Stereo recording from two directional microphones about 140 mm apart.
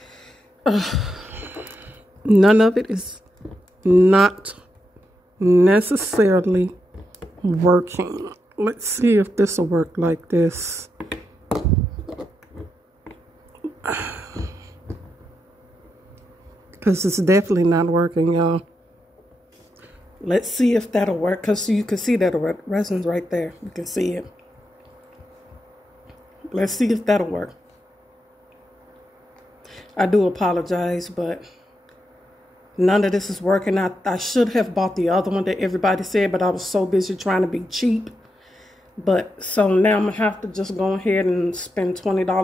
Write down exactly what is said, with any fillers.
Uh, none of it is not necessarily working. Let's see if this will work like this. Because it's definitely not working, y'all. Let's see if that'll work. Because you can see that resin's right there. You can see it. Let's see if that'll work. I do apologize, but none of this is working. I, I should have bought the other one that everybody said, but I was so busy trying to be cheap. But so now I'm going to have to just go ahead and spend twenty dollars.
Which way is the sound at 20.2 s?
Centre (ahead or behind).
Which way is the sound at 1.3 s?
15° right (ahead or behind).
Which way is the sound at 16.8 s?
20° right (ahead or behind).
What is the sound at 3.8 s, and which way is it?
Speech, 15° right (ahead or behind).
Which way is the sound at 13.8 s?
15° right (ahead or behind).